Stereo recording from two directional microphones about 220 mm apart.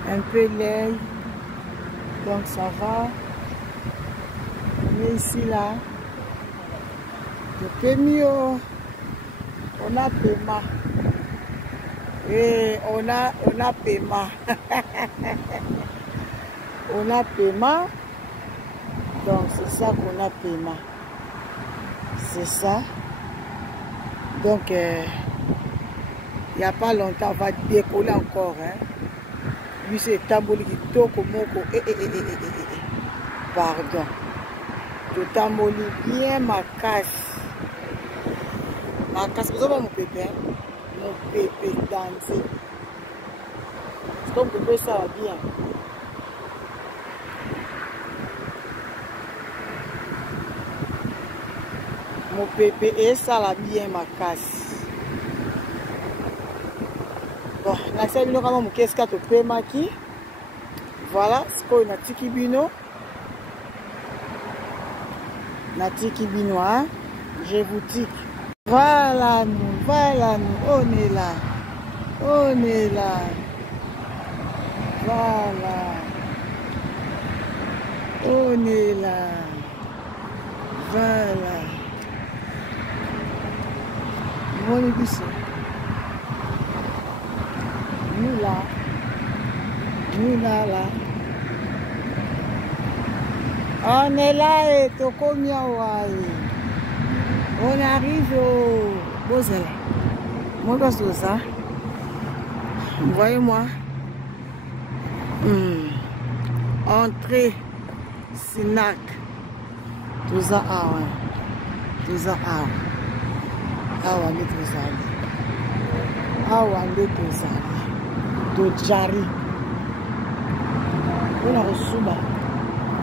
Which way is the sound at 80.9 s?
45° right (ahead or behind).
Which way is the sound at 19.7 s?
20° right (ahead or behind).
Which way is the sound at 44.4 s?
5° right (ahead or behind).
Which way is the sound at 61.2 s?
Centre (ahead or behind).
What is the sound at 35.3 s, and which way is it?
Speech, 10° right (ahead or behind).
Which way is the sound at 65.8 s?
20° right (ahead or behind).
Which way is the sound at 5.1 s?
10° right (ahead or behind).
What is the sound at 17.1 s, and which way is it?
Speech, 15° right (ahead or behind).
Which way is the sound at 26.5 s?
Centre (ahead or behind).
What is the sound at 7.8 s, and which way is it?
Speech, 20° right (ahead or behind).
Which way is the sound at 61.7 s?
10° right (ahead or behind).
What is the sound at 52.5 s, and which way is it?
Speech, 5° right (ahead or behind).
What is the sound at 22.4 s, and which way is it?
Speech, 15° right (ahead or behind).